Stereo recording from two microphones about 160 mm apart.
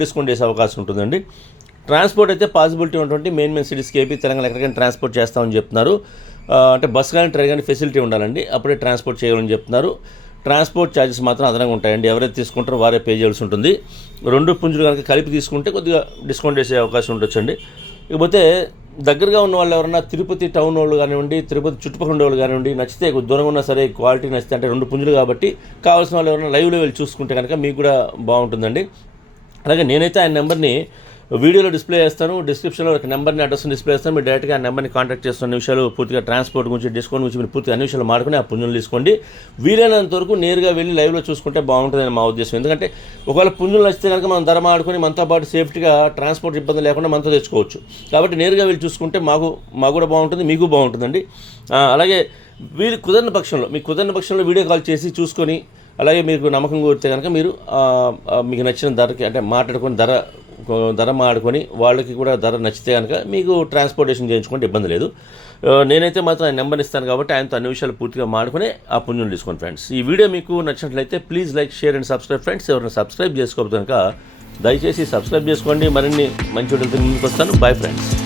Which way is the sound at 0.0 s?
50° left (ahead or behind).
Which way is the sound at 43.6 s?
40° left (ahead or behind).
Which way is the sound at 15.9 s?
55° left (ahead or behind).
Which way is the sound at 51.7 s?
5° left (ahead or behind).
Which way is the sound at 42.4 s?
55° left (ahead or behind).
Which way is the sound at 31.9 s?
40° left (ahead or behind).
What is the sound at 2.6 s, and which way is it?
Speech, 50° left (ahead or behind).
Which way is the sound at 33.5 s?
25° left (ahead or behind).